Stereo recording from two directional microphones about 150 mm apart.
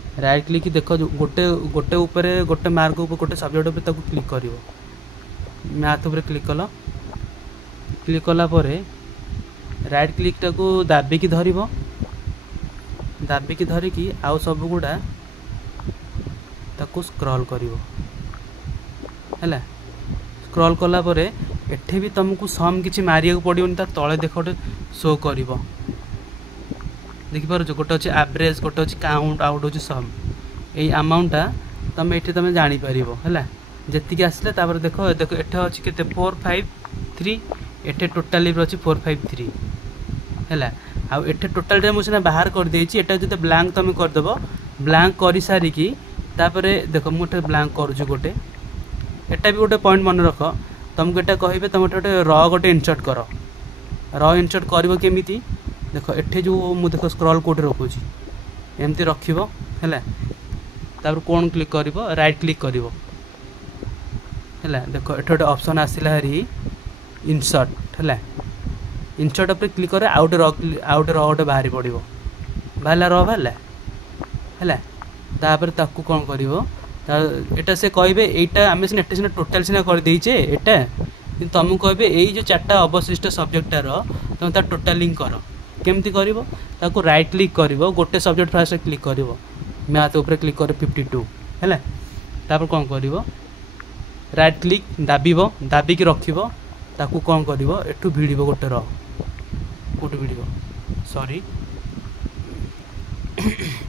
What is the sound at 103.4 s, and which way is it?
Cough, 65° right (ahead or behind).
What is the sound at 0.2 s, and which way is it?
Speech, 25° right (ahead or behind).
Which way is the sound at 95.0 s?
Centre (ahead or behind).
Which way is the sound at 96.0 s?
20° right (ahead or behind).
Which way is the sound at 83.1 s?
30° right (ahead or behind).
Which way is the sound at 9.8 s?
15° right (ahead or behind).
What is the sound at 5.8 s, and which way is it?
Speech, 15° right (ahead or behind).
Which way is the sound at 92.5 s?
5° right (ahead or behind).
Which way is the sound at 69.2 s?
15° right (ahead or behind).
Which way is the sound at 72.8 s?
15° right (ahead or behind).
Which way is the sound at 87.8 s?
30° right (ahead or behind).